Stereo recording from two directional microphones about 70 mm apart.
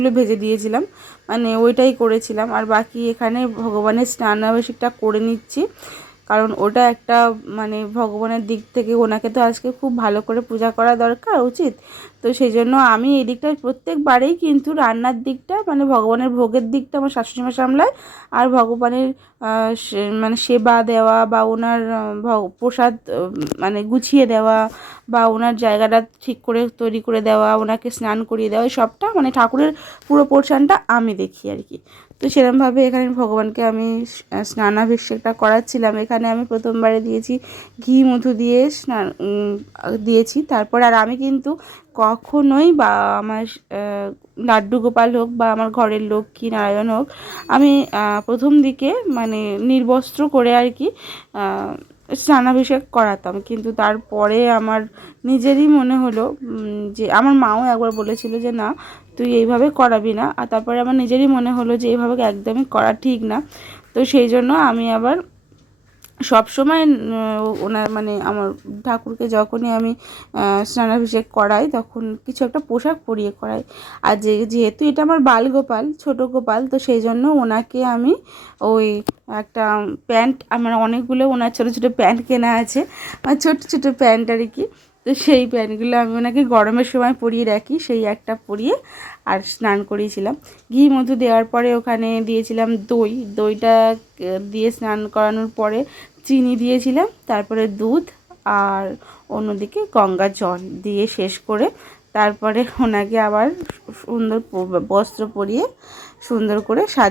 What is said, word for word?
ভেজে দিয়েছিলাম, মানে ওইটাই করেছিলাম। আর বাকি এখানে ভগবানের স্নানাভিষেকটা করে নিচ্ছি, কারণ ওটা একটা মানে ভগবানের দিক থেকে ওনাকে তো আজকে খুব ভালো করে পূজা করা দরকার উচিত। তো সেই জন্য আমি এই দিকটা প্রত্যেকবারেই কিন্তু রান্নার দিকটা মানে ভগবানের ভোগের দিকটা আমার শাশুড়িমা সামলায়, আর ভগবানের মানে সেবা দেওয়া বা ওনার প্রসাদ মানে গুছিয়ে দেওয়া বা ওনার জায়গাটা ঠিক করে তৈরি করে দেওয়া, ওনাকে স্নান করিয়ে দেওয়া, সবটা মানে ঠাকুরের পুরো পোর্শনটা আমি দেখি আর কি। তো সেরকমভাবে এখানে ভগবানকে আমি স্নানাভিষেকটা করাচ্ছিলাম। এখানে আমি প্রথমবারে দিয়েছি ঘি মধু দিয়ে স্নান দিয়েছি। তারপর আর আমি কিন্তু কখনোই বা আমার লাড্ডু গোপাল হোক বা আমার ঘরের লক্ষ্মী নারায়ণ হোক, আমি প্রথম দিকে মানে নির্বস্ত্র করে আর কি স্নানাভিষেক করাতাম। কিন্তু তারপরে আমার নিজেরই মনে হলো যে আমার মাও একবার বলেছিল যে না তুই এইভাবে করাবি না, আর তারপরে আমার নিজেরই মনে হলো যে এইভাবে একদমই করা ঠিক না। তো সেই জন্য আমি আবার সব সময় ওনার মানে আমার ঠাকুরকে যখনই আমি স্নানাভিষেক করাই তখন কিছু একটা পোশাক পরিয়ে করাই। আর যে যেহেতু এটা আমার বালগোপাল ছোটো গোপাল, তো সেই জন্য ওনাকে আমি ওই একটা প্যান্ট, আমার অনেকগুলো ওনার ছোটো ছোটো প্যান্ট কেনা আছে, আর ছোটো ছোটো প্যান্ট আর কি। তো সেই প্যান্টগুলো আমি ওনাকে গরমের সময় পরিয়ে রাখি, সেই একটা পরিয়ে আর স্নান করিয়েছিলাম। ঘি মধু দেওয়ার পরে ওখানে দিয়েছিলাম দই, দইটা দিয়ে স্নান করানোর পরে চিনি দিয়েছিলাম, তারপরে দুধ আর অন্যদিকে গঙ্গা জল দিয়ে শেষ করে তারপরে ওনাকে আবার সুন্দর বস্ত্র পরিয়ে সুন্দর করে সাজ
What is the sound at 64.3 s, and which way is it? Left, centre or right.
A woman's voice, centre.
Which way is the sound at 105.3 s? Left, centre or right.
Right.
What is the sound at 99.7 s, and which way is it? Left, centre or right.
Speech, right.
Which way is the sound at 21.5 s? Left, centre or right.
Right.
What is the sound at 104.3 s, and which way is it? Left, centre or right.
Speech, right.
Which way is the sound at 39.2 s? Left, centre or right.
Right.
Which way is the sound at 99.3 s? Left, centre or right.
Centre.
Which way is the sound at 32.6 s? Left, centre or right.
Right.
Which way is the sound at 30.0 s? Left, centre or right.
Right.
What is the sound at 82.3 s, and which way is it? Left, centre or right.
Speech, right.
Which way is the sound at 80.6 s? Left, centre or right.
Centre.